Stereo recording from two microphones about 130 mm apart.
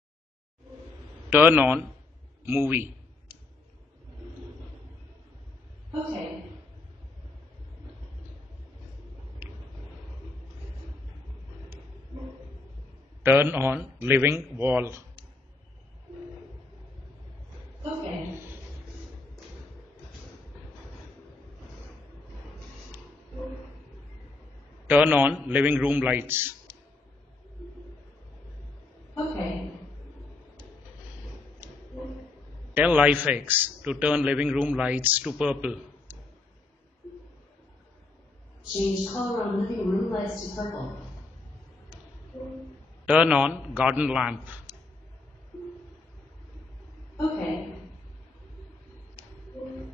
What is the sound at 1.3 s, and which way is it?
Speech, 15° right (ahead or behind).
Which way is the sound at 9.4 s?
15° right (ahead or behind).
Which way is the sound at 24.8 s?
15° right (ahead or behind).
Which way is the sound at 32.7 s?
10° right (ahead or behind).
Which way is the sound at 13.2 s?
20° right (ahead or behind).